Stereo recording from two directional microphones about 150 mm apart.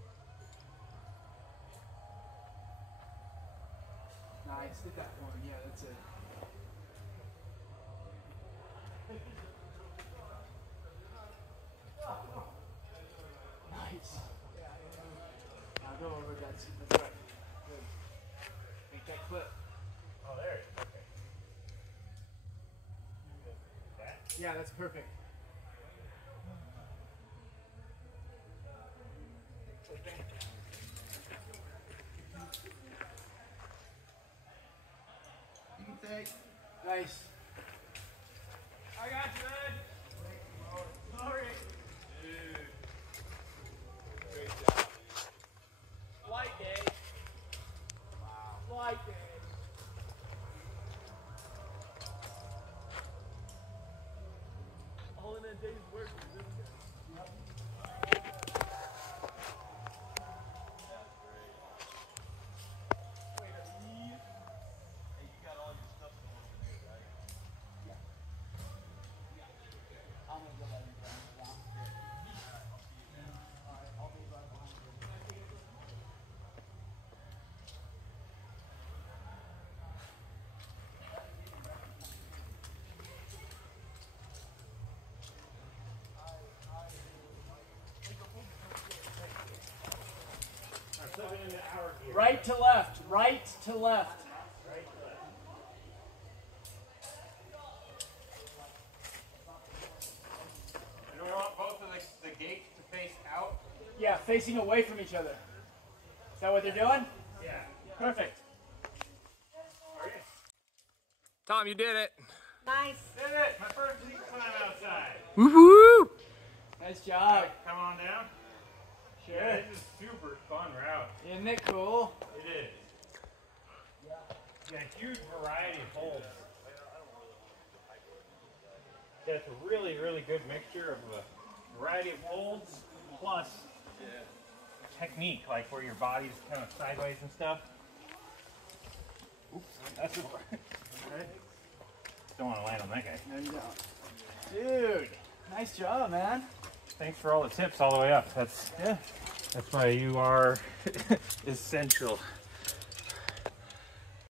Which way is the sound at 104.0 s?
55° left (ahead or behind).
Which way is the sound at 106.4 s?
55° left (ahead or behind).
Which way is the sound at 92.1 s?
55° left (ahead or behind).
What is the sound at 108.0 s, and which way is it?
Speech, 55° left (ahead or behind).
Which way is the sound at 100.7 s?
70° left (ahead or behind).